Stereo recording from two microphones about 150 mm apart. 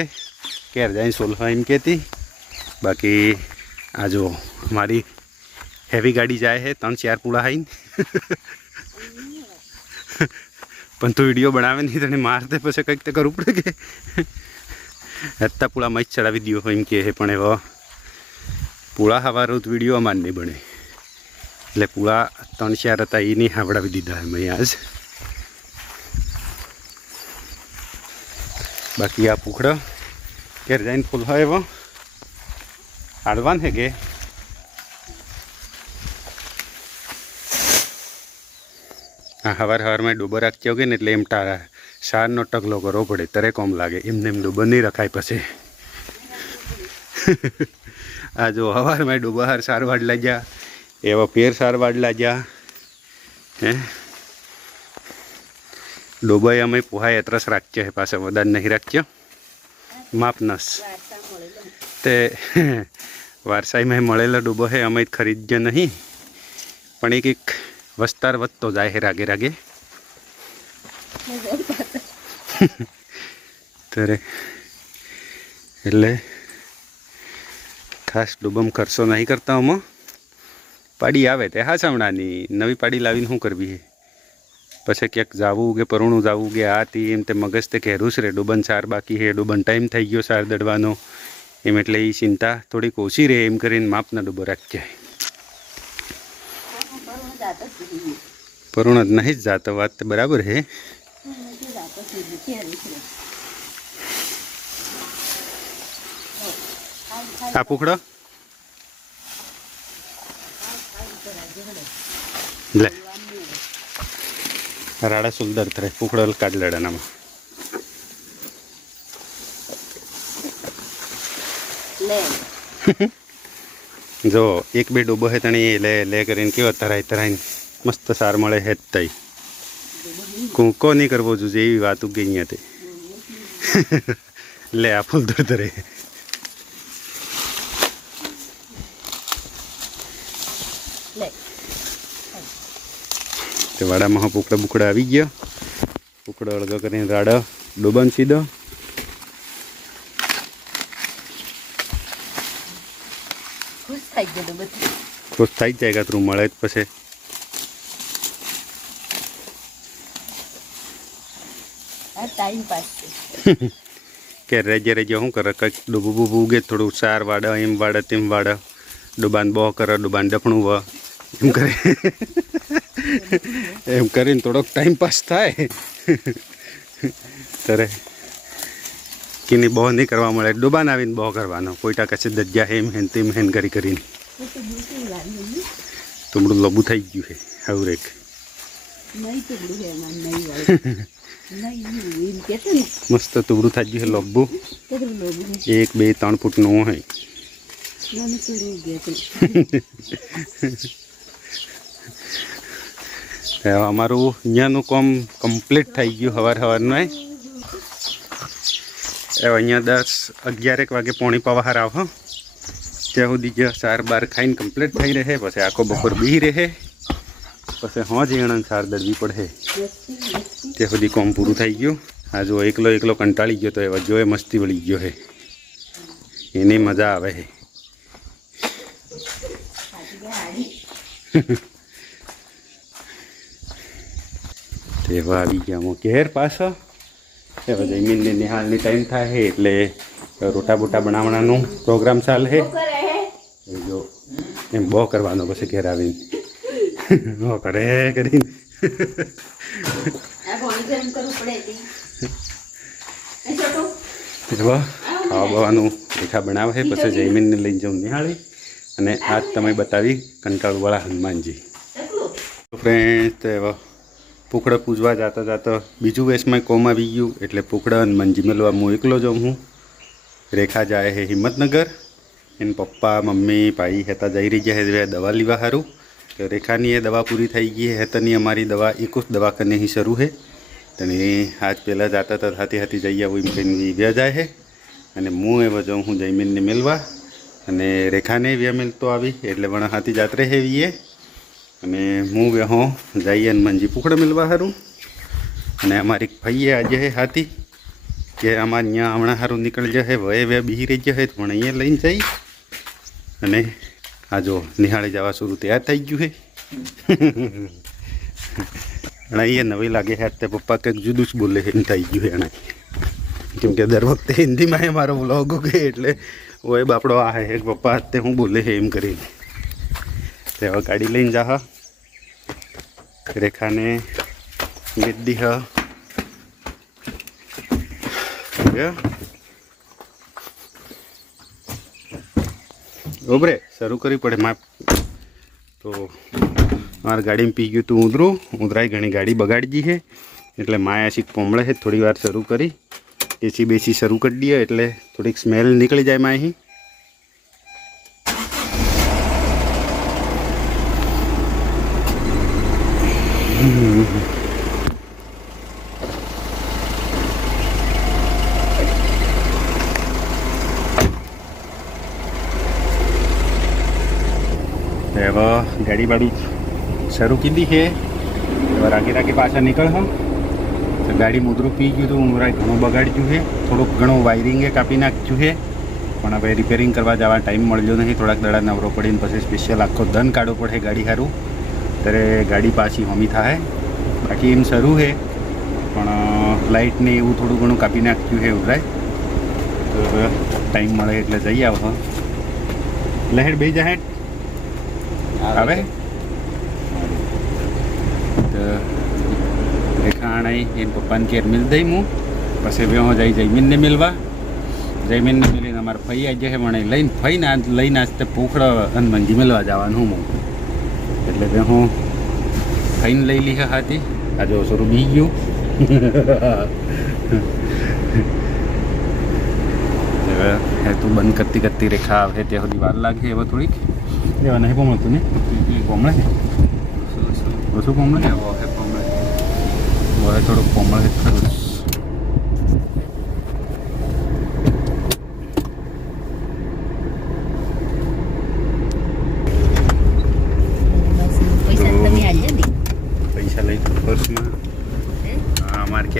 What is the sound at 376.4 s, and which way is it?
Speech, 5° left (ahead or behind).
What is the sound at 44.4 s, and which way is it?
Speech, 5° left (ahead or behind).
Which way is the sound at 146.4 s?
Centre (ahead or behind).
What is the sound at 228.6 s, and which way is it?
Cricket, centre (ahead or behind).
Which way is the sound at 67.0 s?
5° right (ahead or behind).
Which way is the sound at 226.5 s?
Centre (ahead or behind).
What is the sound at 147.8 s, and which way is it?
Speech, 15° left (ahead or behind).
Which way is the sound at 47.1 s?
5° right (ahead or behind).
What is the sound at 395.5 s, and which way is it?
Speech, 5° left (ahead or behind).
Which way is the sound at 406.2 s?
5° left (ahead or behind).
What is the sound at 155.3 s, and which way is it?
Speech, centre (ahead or behind).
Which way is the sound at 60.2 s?
10° right (ahead or behind).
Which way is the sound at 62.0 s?
5° right (ahead or behind).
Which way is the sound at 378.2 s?
Centre (ahead or behind).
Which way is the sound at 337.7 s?
15° right (ahead or behind).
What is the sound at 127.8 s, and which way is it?
Speech, 25° right (ahead or behind).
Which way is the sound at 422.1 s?
Centre (ahead or behind).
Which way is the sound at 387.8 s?
Centre (ahead or behind).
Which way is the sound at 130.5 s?
5° right (ahead or behind).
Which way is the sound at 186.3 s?
5° left (ahead or behind).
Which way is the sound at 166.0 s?
Centre (ahead or behind).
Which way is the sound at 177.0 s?
15° right (ahead or behind).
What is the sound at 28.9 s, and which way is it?
Speech, centre (ahead or behind).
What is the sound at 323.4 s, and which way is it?
Speech, centre (ahead or behind).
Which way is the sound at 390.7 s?
5° left (ahead or behind).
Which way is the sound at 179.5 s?
Centre (ahead or behind).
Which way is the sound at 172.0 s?
15° right (ahead or behind).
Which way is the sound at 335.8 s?
10° left (ahead or behind).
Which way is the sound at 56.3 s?
Centre (ahead or behind).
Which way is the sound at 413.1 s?
Centre (ahead or behind).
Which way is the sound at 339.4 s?
10° right (ahead or behind).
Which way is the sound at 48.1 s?
Centre (ahead or behind).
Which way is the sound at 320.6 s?
10° left (ahead or behind).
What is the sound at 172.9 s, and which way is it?
Speech, centre (ahead or behind).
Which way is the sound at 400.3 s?
Centre (ahead or behind).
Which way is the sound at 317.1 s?
20° right (ahead or behind).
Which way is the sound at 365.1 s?
5° left (ahead or behind).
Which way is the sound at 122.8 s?
5° right (ahead or behind).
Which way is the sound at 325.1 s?
Centre (ahead or behind).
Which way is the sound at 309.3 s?
Centre (ahead or behind).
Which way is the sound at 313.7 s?
Centre (ahead or behind).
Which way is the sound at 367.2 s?
Centre (ahead or behind).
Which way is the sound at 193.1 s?
Centre (ahead or behind).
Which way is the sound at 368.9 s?
Centre (ahead or behind).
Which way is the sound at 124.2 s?
10° right (ahead or behind).